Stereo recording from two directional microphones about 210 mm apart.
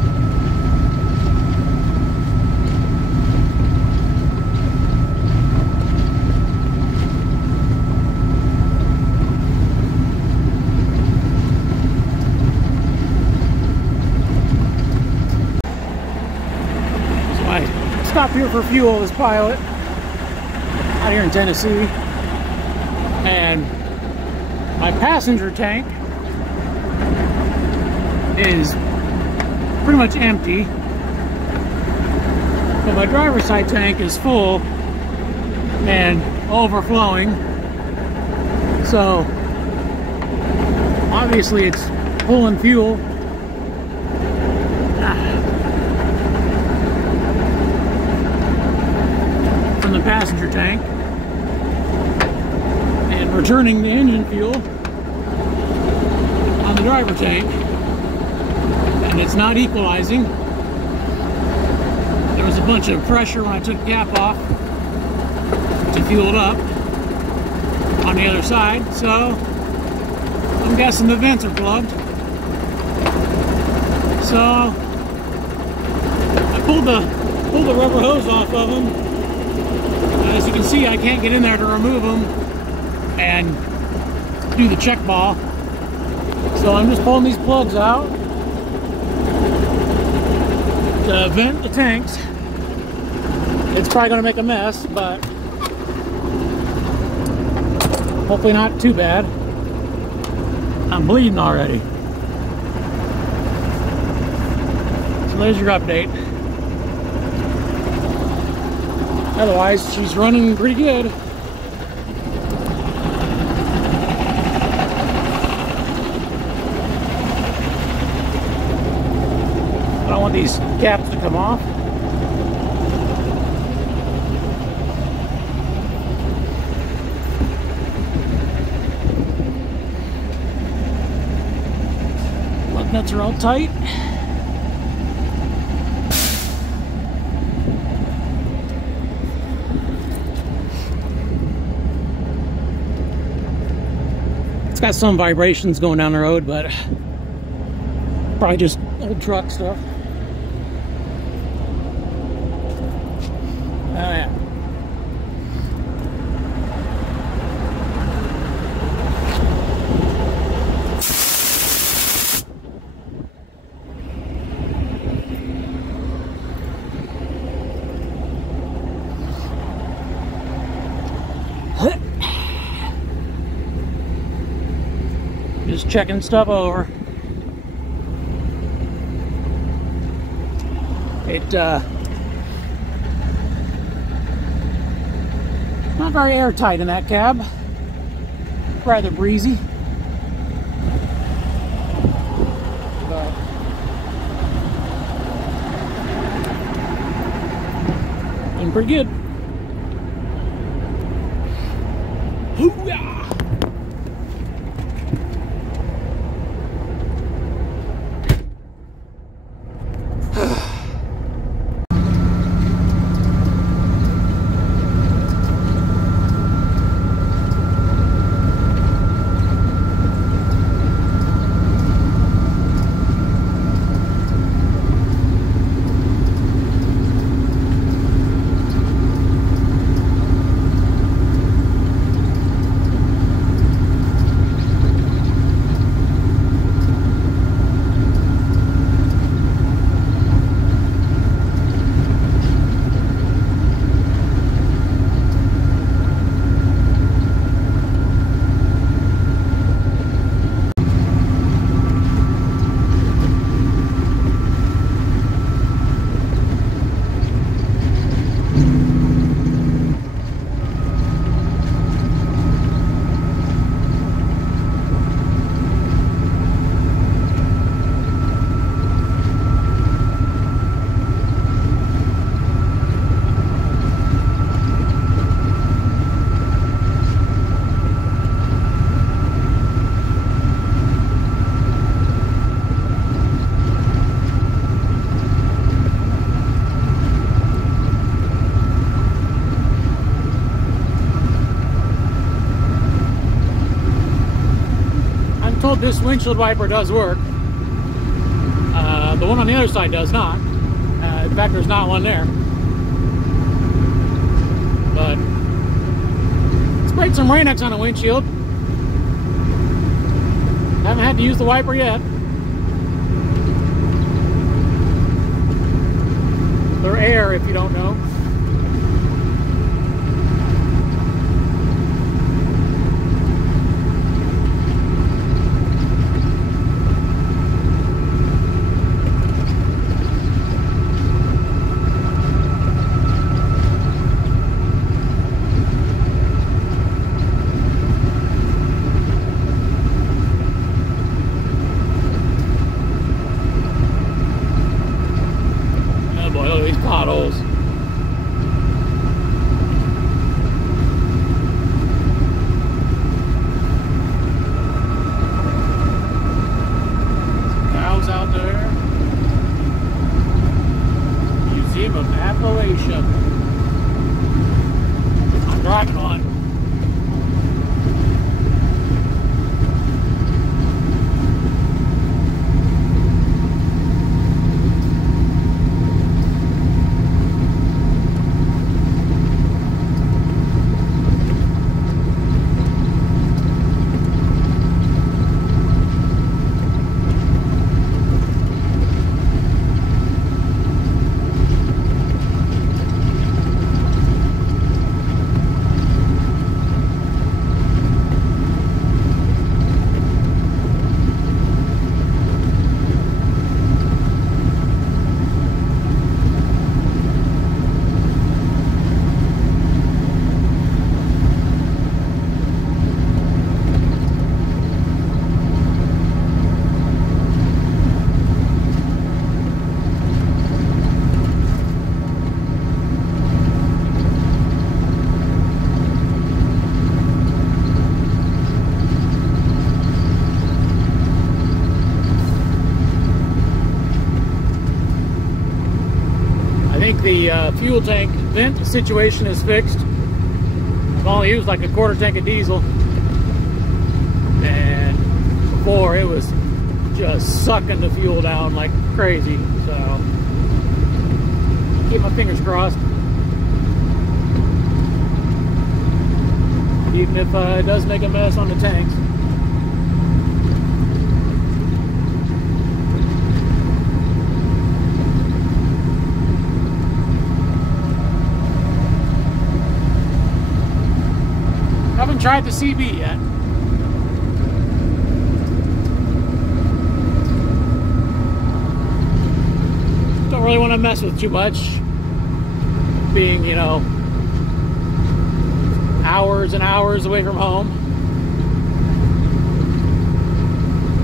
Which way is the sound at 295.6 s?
20° left (ahead or behind).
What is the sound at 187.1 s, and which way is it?
Speech, 15° right (ahead or behind).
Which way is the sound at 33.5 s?
10° right (ahead or behind).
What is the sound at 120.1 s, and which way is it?
Speech, 10° right (ahead or behind).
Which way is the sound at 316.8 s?
15° left (ahead or behind).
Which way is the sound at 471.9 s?
Centre (ahead or behind).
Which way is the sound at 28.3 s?
15° right (ahead or behind).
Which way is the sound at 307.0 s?
20° left (ahead or behind).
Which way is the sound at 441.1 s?
10° left (ahead or behind).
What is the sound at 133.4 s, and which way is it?
Speech, centre (ahead or behind).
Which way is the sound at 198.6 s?
25° left (ahead or behind).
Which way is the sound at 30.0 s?
15° right (ahead or behind).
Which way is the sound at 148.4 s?
30° right (ahead or behind).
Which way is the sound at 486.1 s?
20° left (ahead or behind).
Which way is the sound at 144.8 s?
25° right (ahead or behind).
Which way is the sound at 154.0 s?
15° right (ahead or behind).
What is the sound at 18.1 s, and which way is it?
Speech, 15° right (ahead or behind).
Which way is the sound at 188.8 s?
10° right (ahead or behind).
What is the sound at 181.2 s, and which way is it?
Speech, 15° right (ahead or behind).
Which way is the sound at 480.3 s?
35° left (ahead or behind).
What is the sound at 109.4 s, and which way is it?
Speech, 15° right (ahead or behind).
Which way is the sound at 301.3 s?
25° left (ahead or behind).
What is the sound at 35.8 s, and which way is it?
Speech, 10° right (ahead or behind).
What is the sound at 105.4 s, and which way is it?
Speech, 5° right (ahead or behind).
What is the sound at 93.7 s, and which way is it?
Speech, 15° right (ahead or behind).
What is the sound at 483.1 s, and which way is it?
Speech, 15° left (ahead or behind).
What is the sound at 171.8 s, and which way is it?
Dog, 10° right (ahead or behind).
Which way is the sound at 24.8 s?
15° right (ahead or behind).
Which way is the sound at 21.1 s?
15° right (ahead or behind).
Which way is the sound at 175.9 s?
Centre (ahead or behind).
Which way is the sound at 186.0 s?
15° right (ahead or behind).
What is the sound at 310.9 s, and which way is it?
Speech, 20° left (ahead or behind).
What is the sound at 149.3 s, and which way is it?
Speech, 20° right (ahead or behind).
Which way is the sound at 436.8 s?
20° left (ahead or behind).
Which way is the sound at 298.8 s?
25° left (ahead or behind).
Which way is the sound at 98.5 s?
20° right (ahead or behind).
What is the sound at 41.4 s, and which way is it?
Speech, 20° right (ahead or behind).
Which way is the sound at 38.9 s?
15° right (ahead or behind).